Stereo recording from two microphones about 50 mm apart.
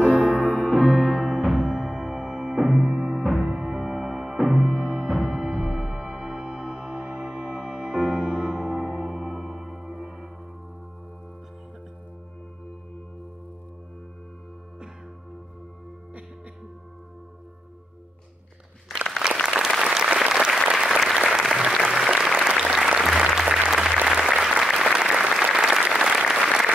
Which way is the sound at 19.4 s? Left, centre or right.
Centre.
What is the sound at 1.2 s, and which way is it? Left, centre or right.
Music, centre.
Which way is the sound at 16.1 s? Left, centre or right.
Right.